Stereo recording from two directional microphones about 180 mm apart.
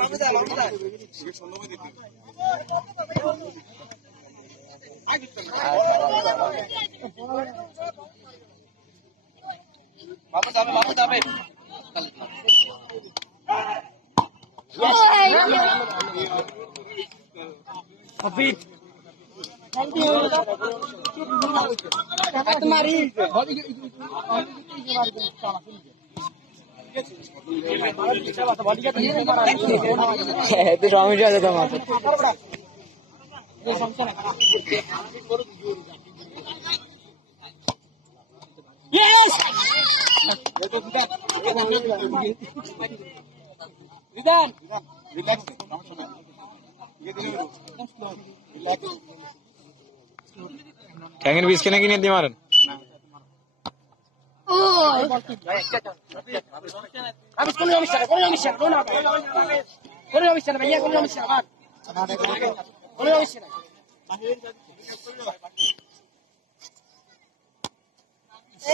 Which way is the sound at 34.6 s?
40° right (ahead or behind).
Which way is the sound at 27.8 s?
40° right (ahead or behind).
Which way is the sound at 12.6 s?
40° right (ahead or behind).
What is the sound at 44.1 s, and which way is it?
A man's voice, 45° right (ahead or behind).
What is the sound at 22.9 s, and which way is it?
A man's voice, 40° right (ahead or behind).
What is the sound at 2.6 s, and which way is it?
Speech, 45° right (ahead or behind).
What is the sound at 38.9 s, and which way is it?
Speech, 40° right (ahead or behind).